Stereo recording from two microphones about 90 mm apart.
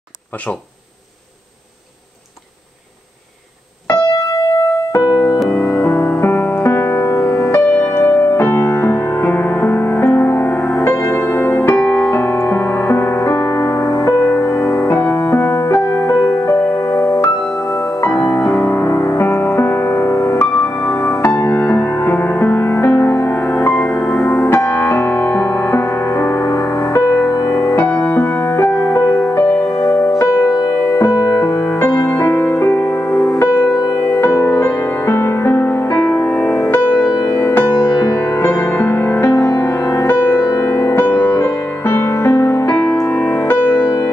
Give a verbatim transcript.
Пошел.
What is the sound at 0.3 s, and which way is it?
Speech, 15° left (ahead or behind).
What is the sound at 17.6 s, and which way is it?
Music, 25° left (ahead or behind).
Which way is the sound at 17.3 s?
10° left (ahead or behind).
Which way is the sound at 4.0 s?
45° left (ahead or behind).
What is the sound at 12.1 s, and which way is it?
Music, 25° left (ahead or behind).